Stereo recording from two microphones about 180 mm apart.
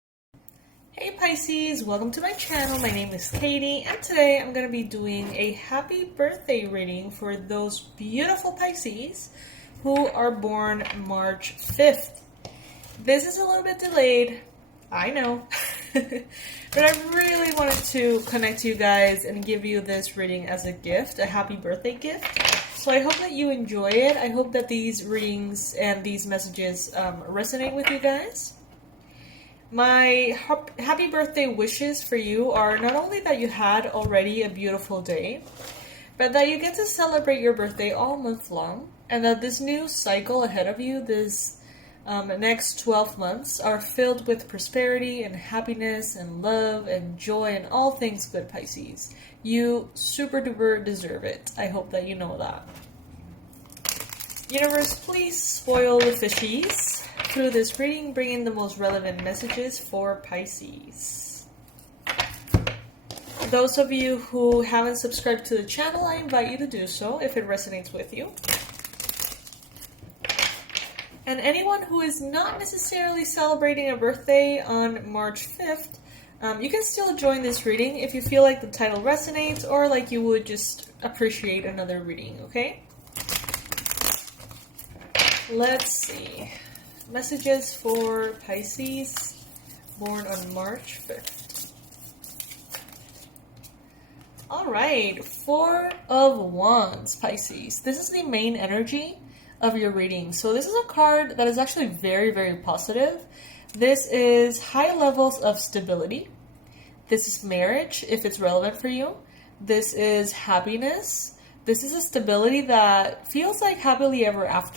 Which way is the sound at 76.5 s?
55° left (ahead or behind).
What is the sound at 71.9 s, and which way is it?
A woman's voice, 60° left (ahead or behind).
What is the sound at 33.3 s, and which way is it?
Speech, 55° left (ahead or behind).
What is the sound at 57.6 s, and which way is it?
Speech, 60° left (ahead or behind).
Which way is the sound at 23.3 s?
60° left (ahead or behind).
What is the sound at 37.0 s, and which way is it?
Speech, 55° left (ahead or behind).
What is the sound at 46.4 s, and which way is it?
Speech, 55° left (ahead or behind).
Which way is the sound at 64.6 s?
60° left (ahead or behind).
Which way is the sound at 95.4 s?
55° left (ahead or behind).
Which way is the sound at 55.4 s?
55° left (ahead or behind).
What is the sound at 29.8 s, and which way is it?
Speech, 55° left (ahead or behind).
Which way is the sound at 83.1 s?
15° left (ahead or behind).